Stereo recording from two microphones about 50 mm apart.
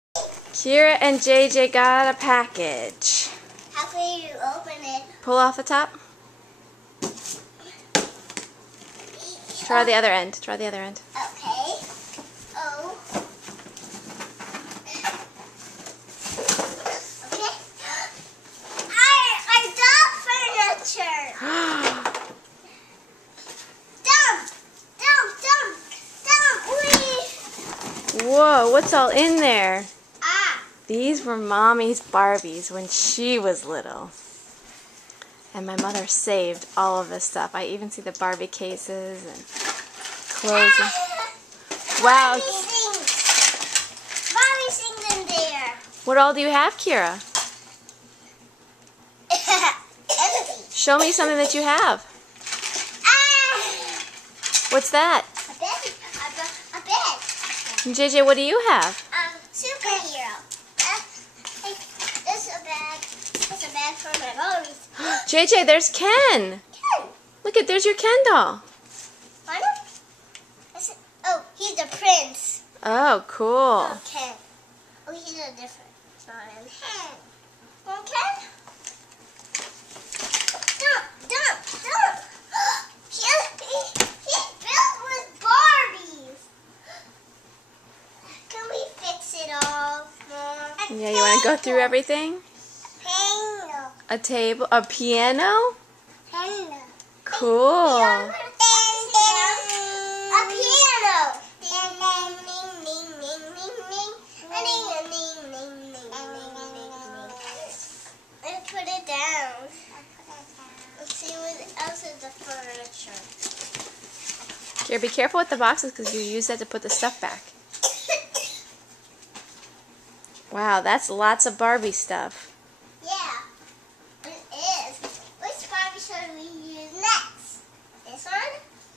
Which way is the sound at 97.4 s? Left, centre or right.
Left.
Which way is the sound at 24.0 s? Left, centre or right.
Centre.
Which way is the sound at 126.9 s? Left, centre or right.
Centre.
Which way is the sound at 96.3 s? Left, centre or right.
Left.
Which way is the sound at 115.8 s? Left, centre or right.
Centre.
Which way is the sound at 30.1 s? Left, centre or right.
Centre.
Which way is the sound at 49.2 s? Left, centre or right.
Centre.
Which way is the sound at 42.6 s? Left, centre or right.
Centre.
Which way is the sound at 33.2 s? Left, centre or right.
Centre.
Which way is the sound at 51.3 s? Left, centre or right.
Centre.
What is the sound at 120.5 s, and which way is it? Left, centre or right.
Speech, centre.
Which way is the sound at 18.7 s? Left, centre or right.
Centre.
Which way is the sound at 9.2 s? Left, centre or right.
Centre.